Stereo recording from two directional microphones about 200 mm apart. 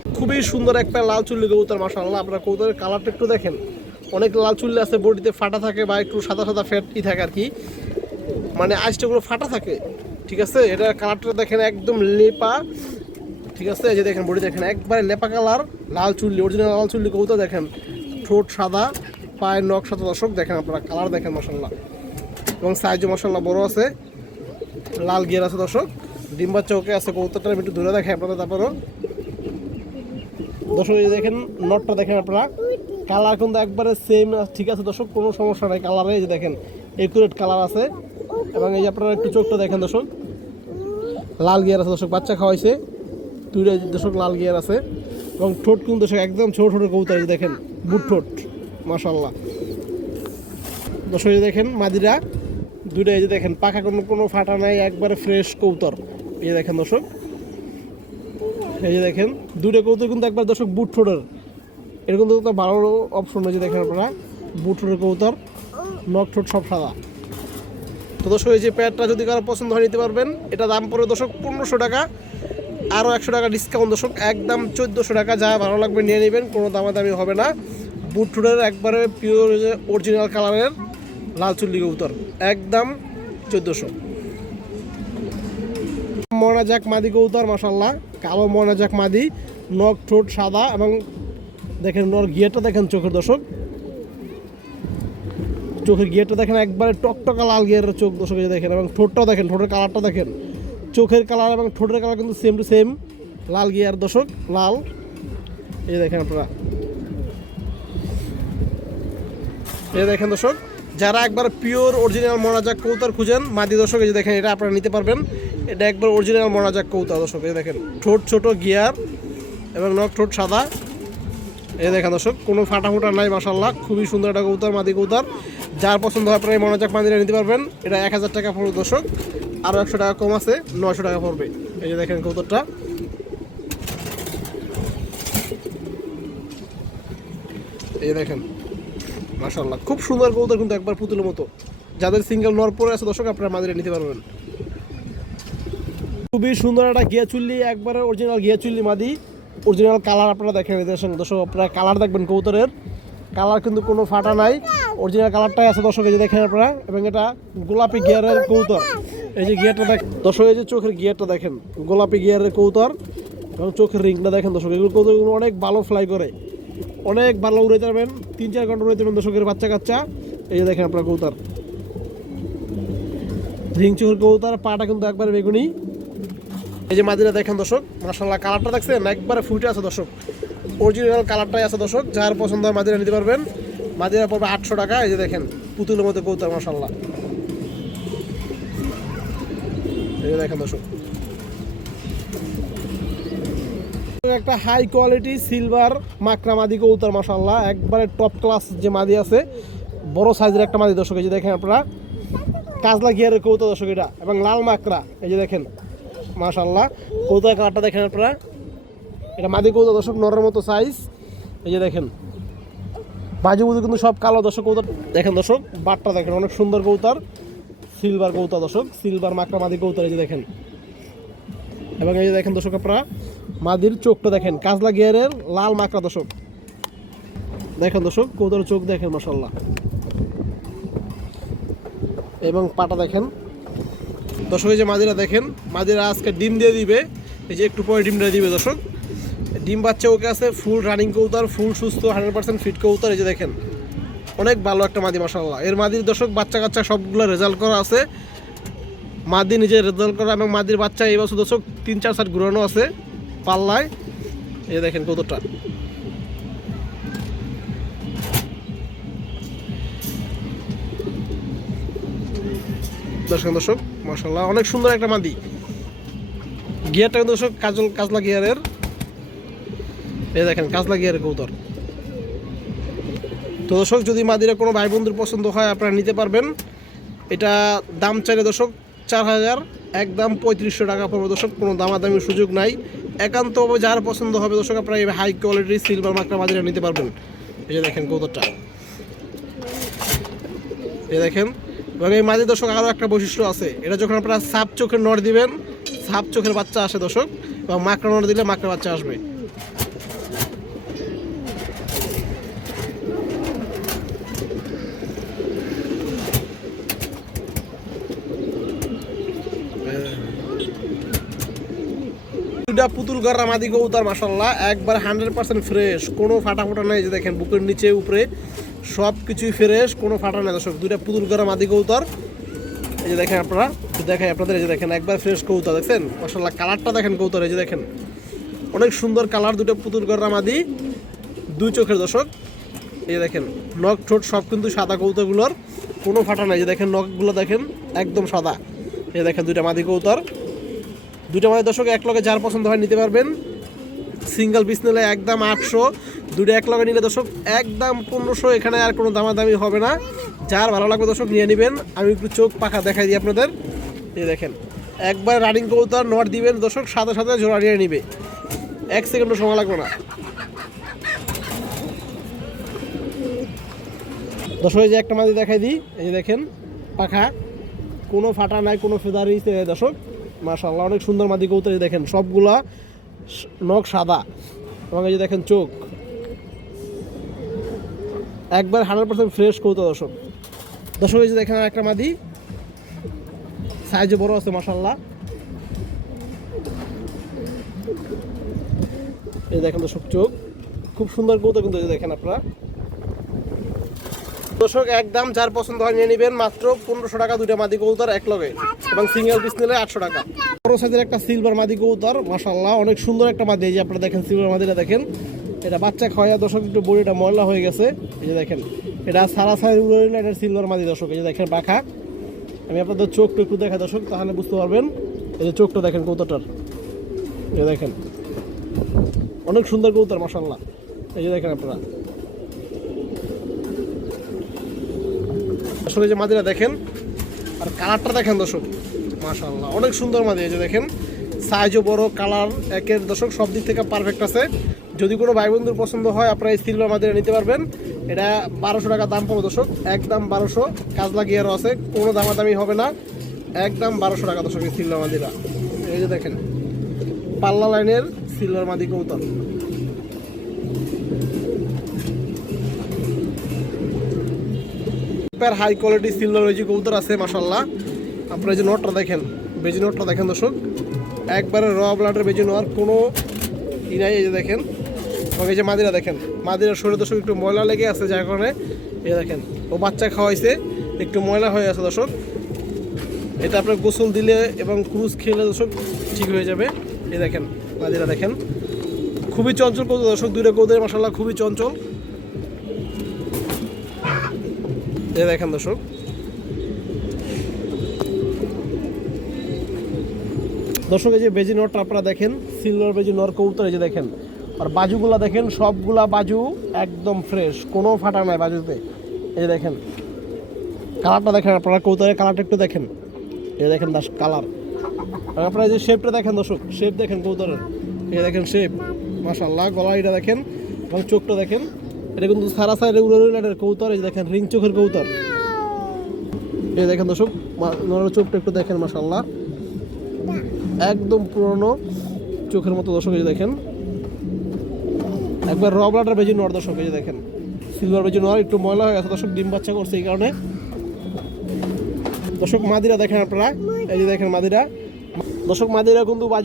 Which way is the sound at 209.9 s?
20° right (ahead or behind).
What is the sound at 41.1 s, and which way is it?
A man's voice, 25° right (ahead or behind).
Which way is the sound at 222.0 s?
45° right (ahead or behind).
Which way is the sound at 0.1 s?
Centre (ahead or behind).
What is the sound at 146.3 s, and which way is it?
Speech, 45° right (ahead or behind).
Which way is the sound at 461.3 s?
5° right (ahead or behind).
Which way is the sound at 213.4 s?
20° right (ahead or behind).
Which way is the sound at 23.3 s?
Centre (ahead or behind).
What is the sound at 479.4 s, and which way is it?
Speech, 5° left (ahead or behind).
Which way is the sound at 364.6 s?
45° right (ahead or behind).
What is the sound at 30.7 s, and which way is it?
A man's voice, 45° right (ahead or behind).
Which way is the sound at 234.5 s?
5° right (ahead or behind).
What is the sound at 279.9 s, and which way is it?
Speech, 5° right (ahead or behind).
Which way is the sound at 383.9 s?
50° right (ahead or behind).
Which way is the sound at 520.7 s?
25° right (ahead or behind).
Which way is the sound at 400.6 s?
50° right (ahead or behind).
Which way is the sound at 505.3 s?
30° right (ahead or behind).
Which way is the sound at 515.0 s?
20° left (ahead or behind).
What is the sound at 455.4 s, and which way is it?
Speech, centre (ahead or behind).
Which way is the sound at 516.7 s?
25° right (ahead or behind).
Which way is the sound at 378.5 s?
30° right (ahead or behind).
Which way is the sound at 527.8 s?
30° right (ahead or behind).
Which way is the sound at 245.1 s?
5° left (ahead or behind).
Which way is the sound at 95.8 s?
40° right (ahead or behind).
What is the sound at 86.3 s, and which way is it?
Speech, 35° right (ahead or behind).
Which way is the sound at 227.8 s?
35° right (ahead or behind).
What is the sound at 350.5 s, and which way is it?
A man's voice, 10° left (ahead or behind).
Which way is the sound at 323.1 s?
Centre (ahead or behind).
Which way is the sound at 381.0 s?
50° right (ahead or behind).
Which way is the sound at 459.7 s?
25° right (ahead or behind).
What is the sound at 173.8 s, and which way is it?
Speech, 35° right (ahead or behind).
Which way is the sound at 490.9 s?
35° right (ahead or behind).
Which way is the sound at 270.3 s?
5° left (ahead or behind).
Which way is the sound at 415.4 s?
25° right (ahead or behind).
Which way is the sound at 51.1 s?
45° right (ahead or behind).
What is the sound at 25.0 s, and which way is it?
Speech, centre (ahead or behind).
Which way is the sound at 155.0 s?
25° right (ahead or behind).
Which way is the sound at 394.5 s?
10° right (ahead or behind).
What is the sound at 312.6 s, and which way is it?
Speech, 5° left (ahead or behind).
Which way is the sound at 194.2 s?
45° right (ahead or behind).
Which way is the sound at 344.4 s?
5° right (ahead or behind).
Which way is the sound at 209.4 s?
35° right (ahead or behind).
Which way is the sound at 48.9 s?
40° right (ahead or behind).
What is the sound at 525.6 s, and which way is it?
A man's voice, 30° right (ahead or behind).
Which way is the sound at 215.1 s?
45° right (ahead or behind).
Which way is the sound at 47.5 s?
30° left (ahead or behind).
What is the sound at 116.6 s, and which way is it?
Speech, centre (ahead or behind).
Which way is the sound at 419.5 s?
35° right (ahead or behind).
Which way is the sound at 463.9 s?
5° right (ahead or behind).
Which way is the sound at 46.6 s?
40° right (ahead or behind).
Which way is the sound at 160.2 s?
30° right (ahead or behind).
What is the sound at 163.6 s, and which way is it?
Speech, 30° right (ahead or behind).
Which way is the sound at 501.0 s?
25° right (ahead or behind).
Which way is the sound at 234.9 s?
25° right (ahead or behind).